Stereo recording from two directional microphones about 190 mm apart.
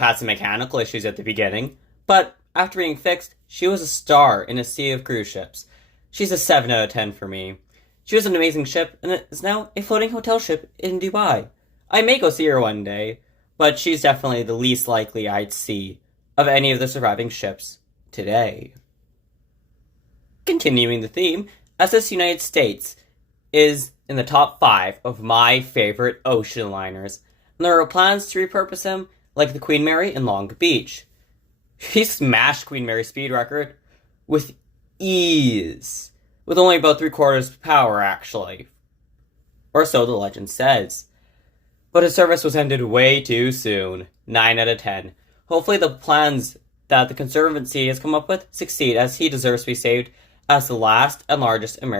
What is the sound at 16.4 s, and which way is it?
Speech, 30° right (ahead or behind).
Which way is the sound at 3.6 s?
30° right (ahead or behind).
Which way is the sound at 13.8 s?
35° right (ahead or behind).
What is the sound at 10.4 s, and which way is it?
Speech, 30° right (ahead or behind).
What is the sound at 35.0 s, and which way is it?
Speech, 30° right (ahead or behind).